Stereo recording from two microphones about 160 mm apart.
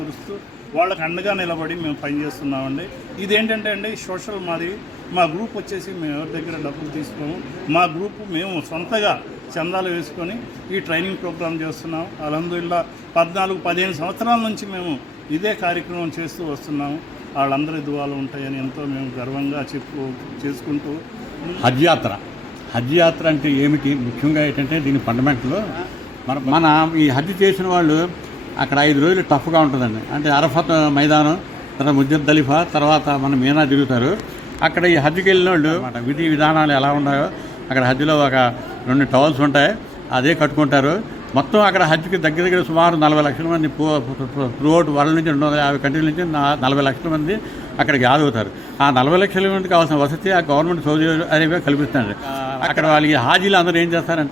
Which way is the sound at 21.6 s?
20° right (ahead or behind).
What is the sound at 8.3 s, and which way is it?
A man's voice, 20° right (ahead or behind).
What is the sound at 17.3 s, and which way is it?
A man's voice, 20° right (ahead or behind).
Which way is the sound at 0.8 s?
20° right (ahead or behind).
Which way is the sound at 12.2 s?
25° right (ahead or behind).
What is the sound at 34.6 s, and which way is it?
A man's voice, centre (ahead or behind).